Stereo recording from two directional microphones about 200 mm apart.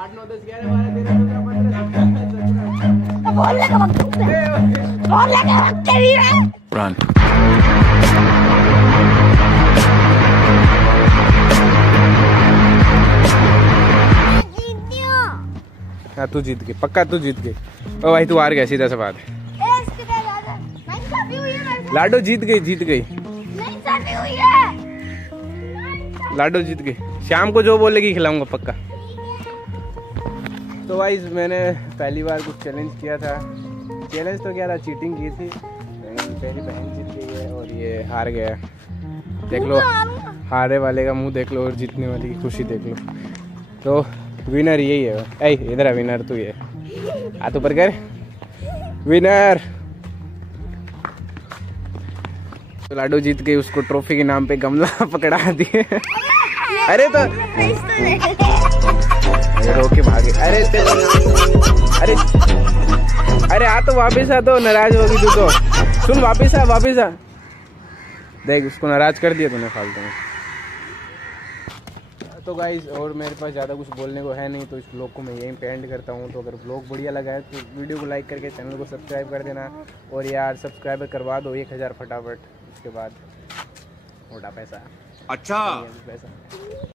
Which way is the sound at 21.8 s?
10° left (ahead or behind).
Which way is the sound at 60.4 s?
15° left (ahead or behind).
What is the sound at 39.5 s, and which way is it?
Speech, 5° left (ahead or behind).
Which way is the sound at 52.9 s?
5° left (ahead or behind).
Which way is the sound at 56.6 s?
Centre (ahead or behind).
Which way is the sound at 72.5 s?
20° left (ahead or behind).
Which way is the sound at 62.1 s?
Centre (ahead or behind).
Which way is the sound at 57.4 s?
50° left (ahead or behind).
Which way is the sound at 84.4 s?
15° left (ahead or behind).